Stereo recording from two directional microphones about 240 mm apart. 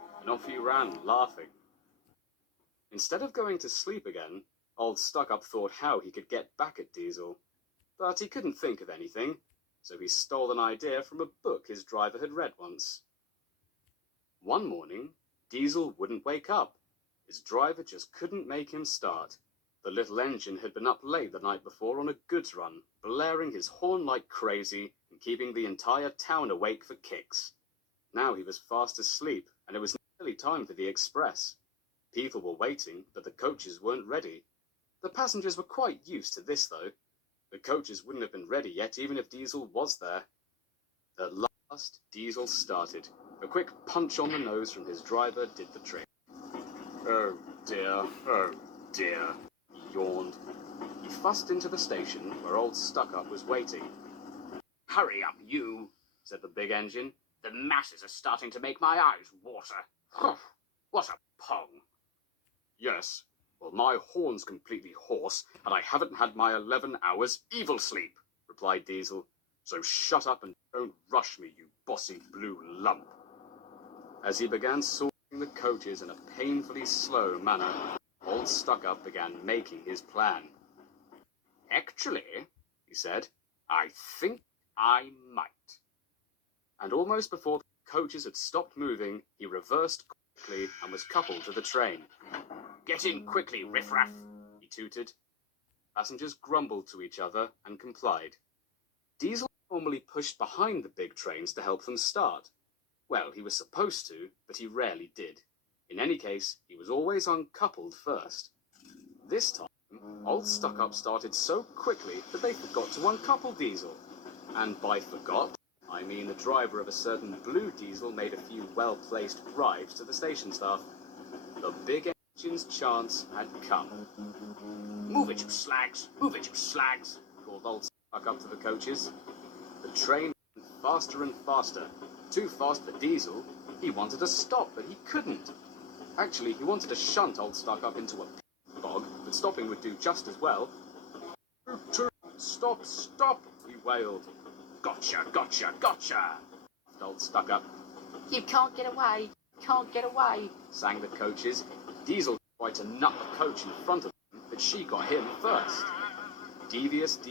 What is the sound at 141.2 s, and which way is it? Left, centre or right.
Music, left.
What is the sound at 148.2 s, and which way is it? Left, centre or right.
A woman's voice, centre.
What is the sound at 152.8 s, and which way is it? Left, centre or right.
Speech, left.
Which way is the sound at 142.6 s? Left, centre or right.
Left.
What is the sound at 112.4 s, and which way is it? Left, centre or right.
Speech, left.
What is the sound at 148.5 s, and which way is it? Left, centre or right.
Speech, left.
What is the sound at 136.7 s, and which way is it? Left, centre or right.
Speech, centre.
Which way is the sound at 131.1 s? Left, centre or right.
Left.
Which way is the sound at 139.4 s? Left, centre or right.
Left.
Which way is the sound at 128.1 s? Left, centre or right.
Left.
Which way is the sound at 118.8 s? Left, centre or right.
Left.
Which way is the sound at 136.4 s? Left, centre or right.
Left.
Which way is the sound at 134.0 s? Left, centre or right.
Centre.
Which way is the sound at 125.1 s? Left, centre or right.
Left.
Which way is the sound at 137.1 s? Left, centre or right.
Left.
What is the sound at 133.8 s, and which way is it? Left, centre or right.
Speech, left.